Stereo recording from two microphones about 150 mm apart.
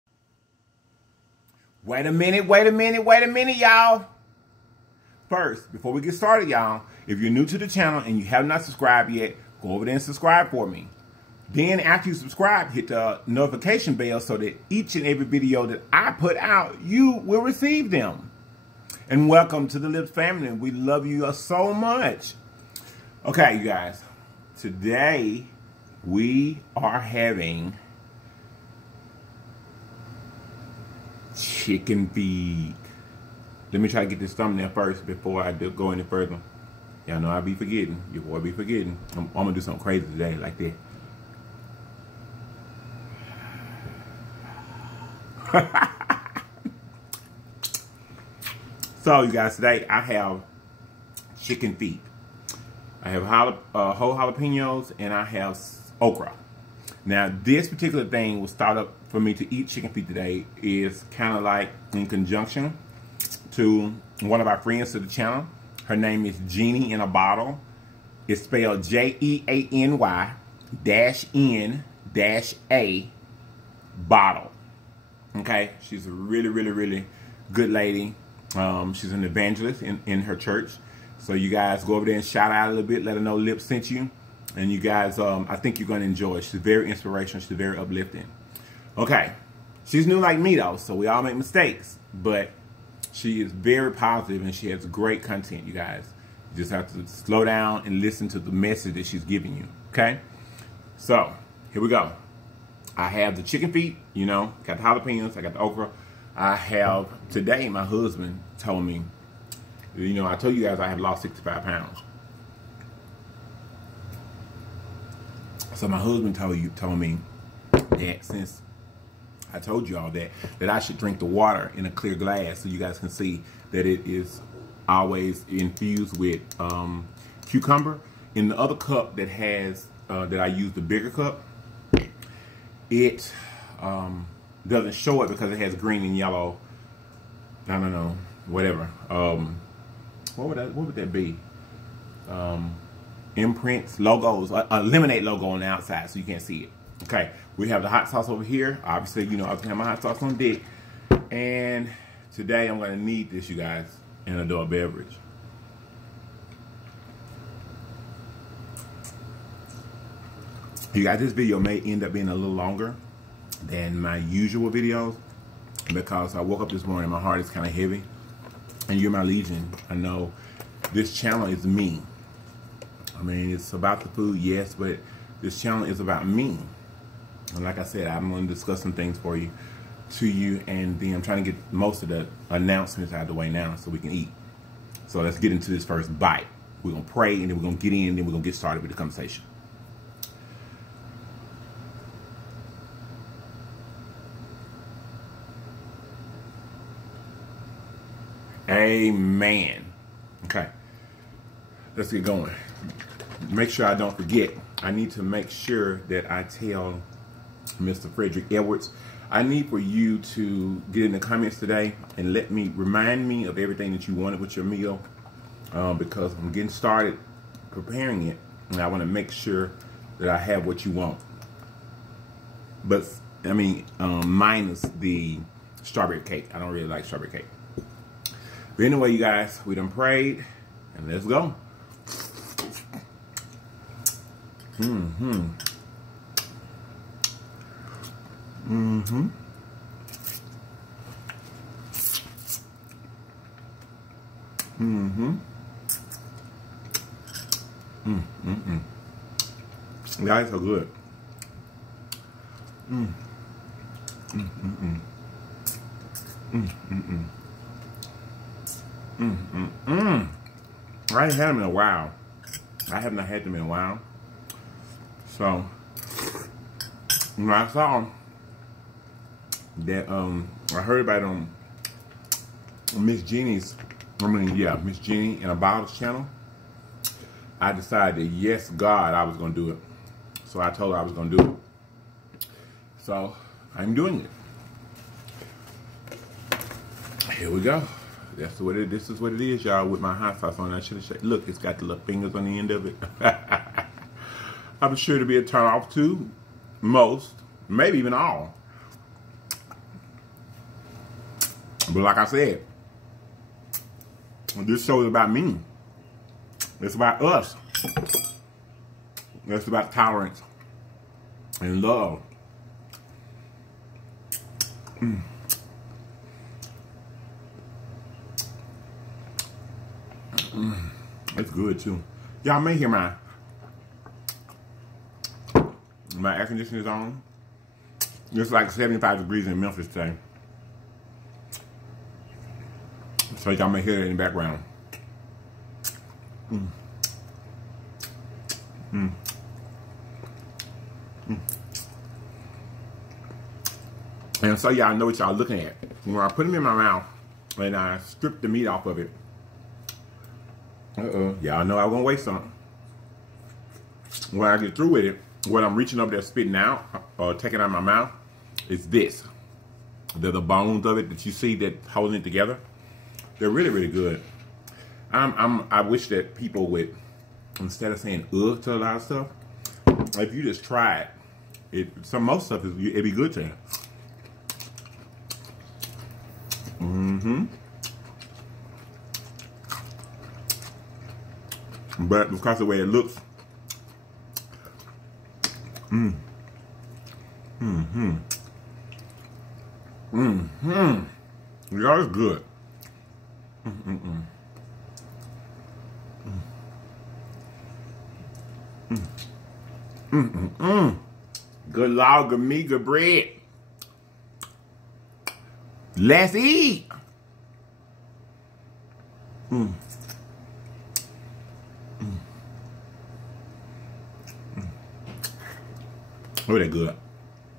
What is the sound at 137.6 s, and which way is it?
Speech, 20° right (ahead or behind).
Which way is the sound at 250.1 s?
20° right (ahead or behind).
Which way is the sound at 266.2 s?
15° right (ahead or behind).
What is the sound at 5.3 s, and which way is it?
A man's voice, 15° right (ahead or behind).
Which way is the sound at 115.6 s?
20° right (ahead or behind).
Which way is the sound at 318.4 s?
20° right (ahead or behind).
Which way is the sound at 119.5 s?
20° right (ahead or behind).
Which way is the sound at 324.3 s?
20° right (ahead or behind).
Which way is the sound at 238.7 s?
20° right (ahead or behind).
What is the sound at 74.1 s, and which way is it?
Speech, 20° right (ahead or behind).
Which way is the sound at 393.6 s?
20° right (ahead or behind).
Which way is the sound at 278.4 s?
25° right (ahead or behind).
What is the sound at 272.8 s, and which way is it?
Speech, 25° right (ahead or behind).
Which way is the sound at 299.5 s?
20° right (ahead or behind).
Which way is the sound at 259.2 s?
25° right (ahead or behind).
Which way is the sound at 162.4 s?
20° right (ahead or behind).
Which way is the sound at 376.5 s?
20° right (ahead or behind).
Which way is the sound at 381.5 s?
20° right (ahead or behind).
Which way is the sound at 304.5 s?
25° right (ahead or behind).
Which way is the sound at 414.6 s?
20° right (ahead or behind).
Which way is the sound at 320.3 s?
25° right (ahead or behind).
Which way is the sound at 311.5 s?
20° right (ahead or behind).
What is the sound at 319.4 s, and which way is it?
Tick-tock, 20° right (ahead or behind).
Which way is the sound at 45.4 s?
20° right (ahead or behind).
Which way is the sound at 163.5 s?
20° right (ahead or behind).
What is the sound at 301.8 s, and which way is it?
Speech, 20° right (ahead or behind).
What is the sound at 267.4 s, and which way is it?
Speech, 20° right (ahead or behind).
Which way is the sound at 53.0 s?
20° right (ahead or behind).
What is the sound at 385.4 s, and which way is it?
Finger snapping, 15° right (ahead or behind).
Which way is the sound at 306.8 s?
20° right (ahead or behind).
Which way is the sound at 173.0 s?
25° right (ahead or behind).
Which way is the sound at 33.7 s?
15° right (ahead or behind).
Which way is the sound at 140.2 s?
20° right (ahead or behind).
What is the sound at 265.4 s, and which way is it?
Speech, 25° right (ahead or behind).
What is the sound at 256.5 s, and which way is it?
Speech, 15° right (ahead or behind).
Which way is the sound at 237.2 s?
20° right (ahead or behind).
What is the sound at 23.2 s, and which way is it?
Speech, 20° right (ahead or behind).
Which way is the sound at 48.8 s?
20° right (ahead or behind).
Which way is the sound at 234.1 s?
20° right (ahead or behind).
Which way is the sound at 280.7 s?
25° right (ahead or behind).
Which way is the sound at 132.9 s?
20° right (ahead or behind).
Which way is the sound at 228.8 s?
25° right (ahead or behind).